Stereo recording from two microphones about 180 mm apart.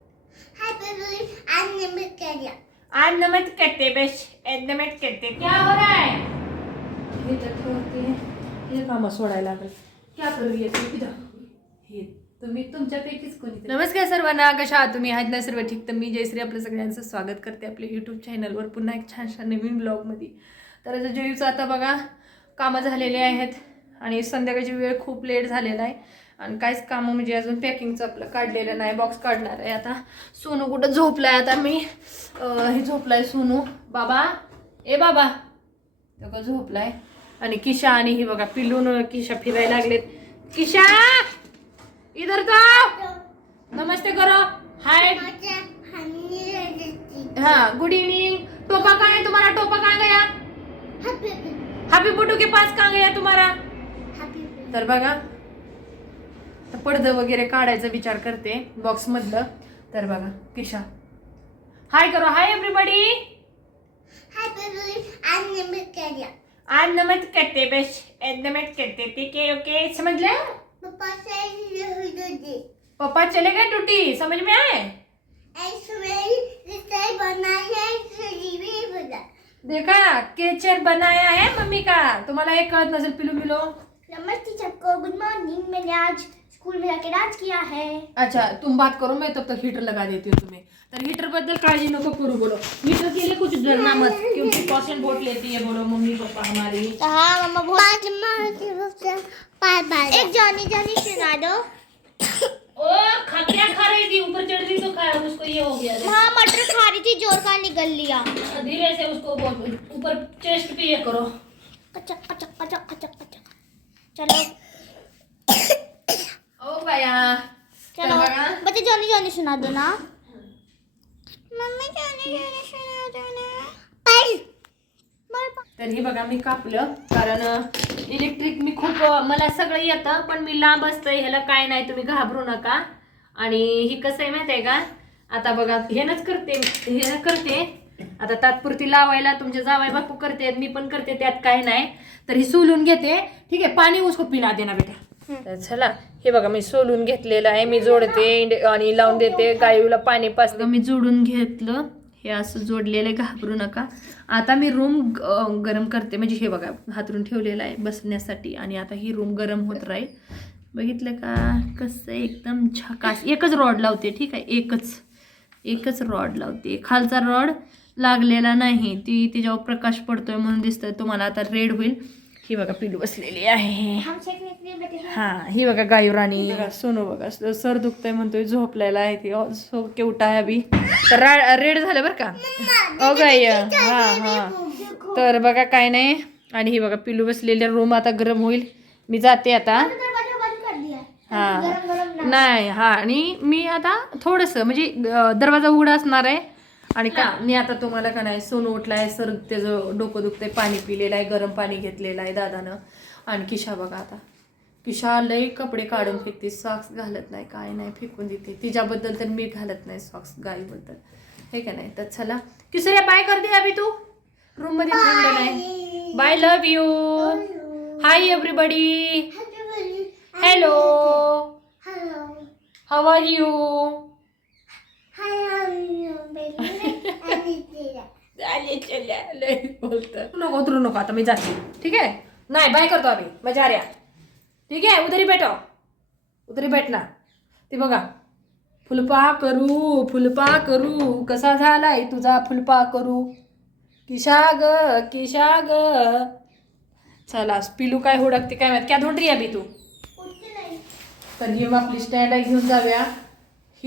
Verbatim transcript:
आज नमक करते बस नमक करते। क्या हो रहा है? ये तक होती है हे काम सोडायला लागेल। क्या करूया तू हे तुम्ही तुमच्यापैकीच कोणी। नमस्कार सर्वांना, कशा आहात तुम्ही? आहेत ना सर्व ठीक? तर मी जयश्री आपलं सगळ्यांचं स्वागत करते आपल्या यूट्यूब चॅनलवर पुन्हा एक छान छान नवीन ब्लॉगमध्ये। तर आता जयूचं आता बघा कामं झालेले आहेत आणि संध्याकाळची वेळ खूप लेट झालेला आहे आणि काहीच कामं म्हणजे अजून पॅकिंगचं आपलं काढलेलं नाही, बॉक्स काढणार आहे आता। सोनू कुठं झोपलाय आता? मी हे झोपलाय सोनू। बाबा ए बाबा तो झोपलाय आणि किशा आणि ही बघा पिल्लून किशा फिरायला लागलेत। किशा इधर तो नमस्ते करो, हाय हाँ गुड इवनिंग। टोपा कहाँ है तुम्हारा? टोपा कहाँ गया? हैप्पी बुटू के पास कहाँ गया तुम्हारा? तर बघा पडदं वगैरे काढायचा विचार करते बॉक्स मधलं। तर बघा किशा हाय करो, हाय एवरीबॉडी। आज नमक करते बस नमक करते, ठीक है? ओके समझ ले? पापा चले गए ड्यूटी, समझ में आए? देखा केचर बनाया है मम्मी का, तुम्हाला एक कळत नसेल। पिलू पिलो नमस्ते सबको, गुड मॉर्निंग। मैंने आज स्कूल में जाके डांस किया है। अच्छा तुम बात करो, मैं तब तक हीटर लगा देती हूँ तुम्हें। तर हीटर बद्दल काळजी नको करू, बोलो हीटर के लिए कुछ डरना मत, क्योंकि कॉशन बहुत लेती है। बोलो मम्मी पापा हमारी। हाँ मम्मा बहुत एक जॉनी जॉनी सुना दो। ओ खा क्या खा रही थी? ऊपर चढ़ रही तो खाया, उसको ये हो गया। हाँ मटर खा रही थी, जोर का निगल लिया। धीरे से उसको ऊपर चेस्ट पे ये करो। कचक कचक कचक कचक कचक। चलो ओ भैया चलो बच्चे जॉनी जॉनी सुना दो ना। मम्मी जॉनी जॉनी सुना दो ना। पाय तर हे बघा मी कापलं, कारण इलेक्ट्रिक मी खूप मला सगळं येतं पण मी लांब असतं, ह्याला काय नाही, तुम्ही घाबरू नका। आणि ही कसं आहे माहिती आहे का, आता बघा हेनच करते हे करते आता तात्पुरती लावायला, तुमचे जावाई बापू करते मी पण करते, त्यात काय नाही। तर ही सोलून घेते, ठीक आहे? पाणी उसको पिला देना बेटा। तर चला हे बघा मी सोलून घेतलेलं आहे, मी जोडते आणि लावून देते गायूला पाणी पाजते। मी जोडून घेतलं, हे असं जोडलेलं आहे, घाबरू नका। आता मी रूम गरम करते, म्हणजे हे बघा हातरून ठेवलेलं आहे बसण्यासाठी आणि आता ही रूम गरम होत राहील। बघितलं का कसं एकदम झकास। एकच रॉड लावते, ठीक आहे? एकच एकच रॉड लावते, खालचा रॉड लागलेला नाही, ती त्याच्यावर प्रकाश पडतोय म्हणून दिसतोय तुम्हाला। आता रेड होईल। ही बघा पिलू बसलेली आहे। हां ही बघा गायुराणी, सोनू बघा सर दुखतंय म्हणतोय, झोपलेला आहे ती, सो केवटा आहे अभी। तर रेड झालं बरं का ओ गाय। हां हां तर बघा काय नाही। आणि ही बघा पिलू बसलेली, रूम आता गरम होईल, मी जाते आता। हां नाही हां आणि मी आता थोडंसं म्हणजे दरवाजा उघडा असणार आहे आणि का मी आता तुम्हाला का नाही, सोनू उठलाय, सर त्याचं डोकं दुखतंय, पाणी पिलेलं आहे, गरम पाणी घेतलेलं आहे दादानं। आणि किशा बघा आता किशा लई कपडे काढून फेकते, सॉक्स घालत नाही, काय नाही फेकून देते। तिच्याबद्दल तर मी घालत नाही सॉक्स गाईबद्दल, हे का नाही? तर चला किशोऱ्या बाय कर दे अभि, तू रूम मध्ये थांबलेला आहे। Bye love you, hi everybody, hello how are you? नको उतरू नको, आता मी जाते, ठीक है? नाही बाय करतो अभी, मैं जा रहा, ठीक है? उधर ही बैठो, उधर ही बैठना। ती बघा फुलपा करू फुलपा करू, कसा झालाय तुझा फुलपा करू, किशा ग किशा ग। चला पिलू काय हुडकते काय माहित, क्या ढूंढ रही है अभी तू? तर ही आपली स्टँड आहे, घेऊन जाऊया।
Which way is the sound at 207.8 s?
20° left (ahead or behind).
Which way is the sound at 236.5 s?
15° right (ahead or behind).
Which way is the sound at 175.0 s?
10° left (ahead or behind).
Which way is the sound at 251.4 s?
25° right (ahead or behind).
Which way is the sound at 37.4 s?
10° right (ahead or behind).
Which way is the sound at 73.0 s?
15° right (ahead or behind).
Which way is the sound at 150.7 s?
Centre (ahead or behind).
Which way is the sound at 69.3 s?
10° right (ahead or behind).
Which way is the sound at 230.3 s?
10° right (ahead or behind).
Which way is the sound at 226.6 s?
30° left (ahead or behind).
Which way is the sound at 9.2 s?
25° left (ahead or behind).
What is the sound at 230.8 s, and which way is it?
A woman's voice, 5° right (ahead or behind).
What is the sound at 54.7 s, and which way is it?
A woman's voice, 15° right (ahead or behind).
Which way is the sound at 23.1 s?
5° right (ahead or behind).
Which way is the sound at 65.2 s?
5° right (ahead or behind).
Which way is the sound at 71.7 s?
5° right (ahead or behind).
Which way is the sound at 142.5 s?
20° right (ahead or behind).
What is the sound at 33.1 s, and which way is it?
A woman's voice, 20° right (ahead or behind).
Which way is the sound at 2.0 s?
Centre (ahead or behind).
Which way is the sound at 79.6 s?
10° right (ahead or behind).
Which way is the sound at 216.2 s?
25° left (ahead or behind).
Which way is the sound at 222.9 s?
25° left (ahead or behind).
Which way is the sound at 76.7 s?
10° right (ahead or behind).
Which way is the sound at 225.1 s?
15° right (ahead or behind).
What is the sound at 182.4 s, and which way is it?
A child's voice, 60° left (ahead or behind).